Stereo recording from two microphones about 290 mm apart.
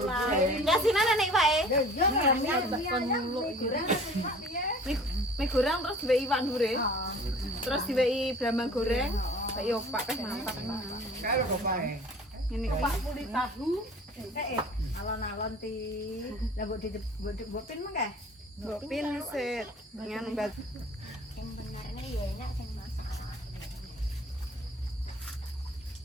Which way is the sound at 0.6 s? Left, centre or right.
Centre.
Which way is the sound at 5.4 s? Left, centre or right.
Centre.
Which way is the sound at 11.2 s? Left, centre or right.
Right.